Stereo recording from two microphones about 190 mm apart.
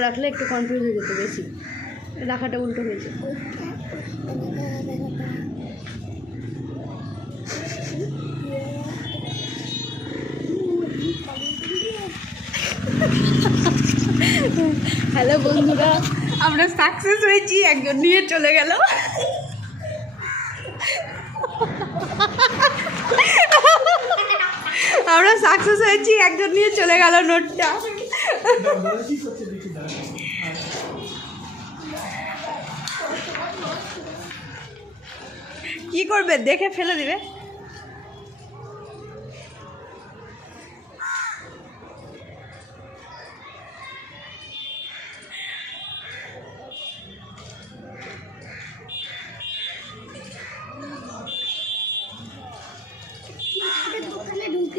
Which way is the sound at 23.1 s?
10° right (ahead or behind).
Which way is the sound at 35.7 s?
Centre (ahead or behind).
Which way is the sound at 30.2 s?
5° left (ahead or behind).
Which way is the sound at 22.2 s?
30° right (ahead or behind).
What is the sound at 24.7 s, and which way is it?
A woman's voice, 5° right (ahead or behind).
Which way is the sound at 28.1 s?
10° left (ahead or behind).